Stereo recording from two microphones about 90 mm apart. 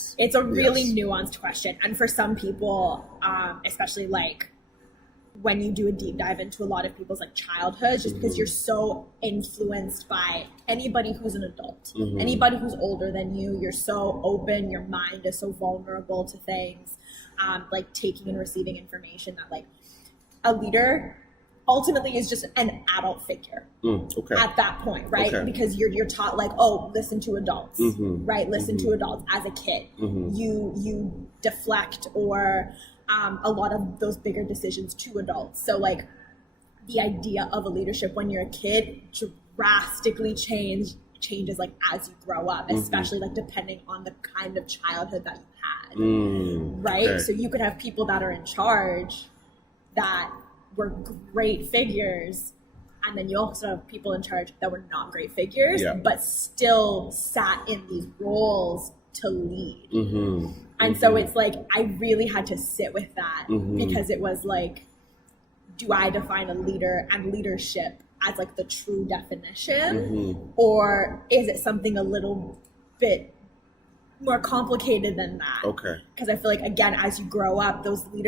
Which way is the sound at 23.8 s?
15° left (ahead or behind).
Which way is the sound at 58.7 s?
45° right (ahead or behind).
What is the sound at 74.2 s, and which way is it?
A woman's voice, 45° right (ahead or behind).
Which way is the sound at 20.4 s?
45° right (ahead or behind).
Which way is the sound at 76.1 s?
45° right (ahead or behind).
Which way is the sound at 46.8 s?
45° right (ahead or behind).